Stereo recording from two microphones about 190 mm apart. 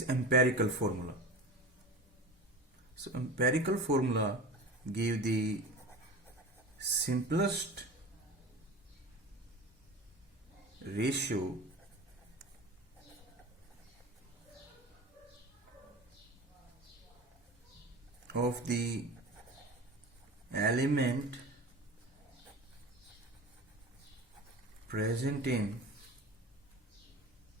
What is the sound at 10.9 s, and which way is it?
Speech, 60° right (ahead or behind).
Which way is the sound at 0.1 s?
60° right (ahead or behind).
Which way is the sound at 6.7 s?
60° right (ahead or behind).